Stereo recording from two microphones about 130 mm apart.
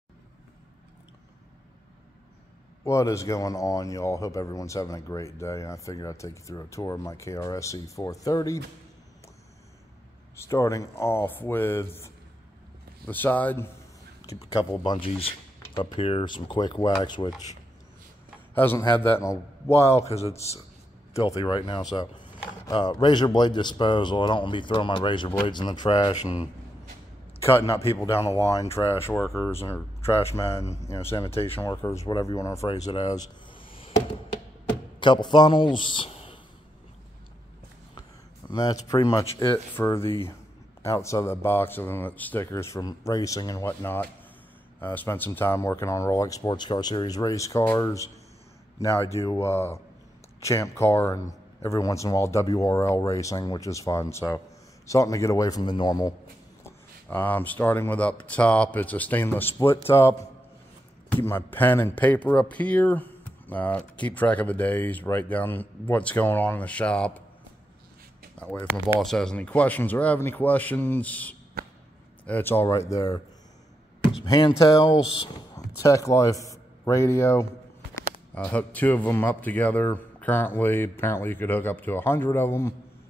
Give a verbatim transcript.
What is going on, y'all? Hope everyone's having a great day. I figured I'd take you through a tour of my K R S E four thirty. Starting off with the side, keep a couple of bungees up here, some quick wax, which hasn't had that in a while because it's filthy right now. So uh, razor blade disposal. I don't want to be throwing my razor blades in the trash and cutting up people down the line, trash workers or trash men, you know, sanitation workers, whatever you want to phrase it as. Couple funnels. And that's pretty much it for the outside of the box, other than the stickers from racing and whatnot. Uh, spent some time working on Rolex Sports Car Series race cars. Now I do uh, Champ Car and every once in a while W R L racing, which is fun. So something to get away from the normal. Um, starting with up top, it's a stainless split top. Keep my pen and paper up here. Uh, keep track of the days, write down what's going on in the shop. That way if my boss has any questions or have any questions, it's all right there. Some hand tails, Tech Life radio. I hooked two of them up together. Currently, apparently you could hook up to a hundred of them.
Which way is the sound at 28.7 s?
45° left (ahead or behind).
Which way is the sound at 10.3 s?
20° left (ahead or behind).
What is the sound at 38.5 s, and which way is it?
Speech, 30° left (ahead or behind).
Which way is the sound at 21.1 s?
25° left (ahead or behind).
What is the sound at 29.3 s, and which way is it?
Speech, 25° left (ahead or behind).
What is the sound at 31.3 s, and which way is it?
Speech, 45° left (ahead or behind).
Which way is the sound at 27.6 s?
20° left (ahead or behind).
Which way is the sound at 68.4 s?
10° left (ahead or behind).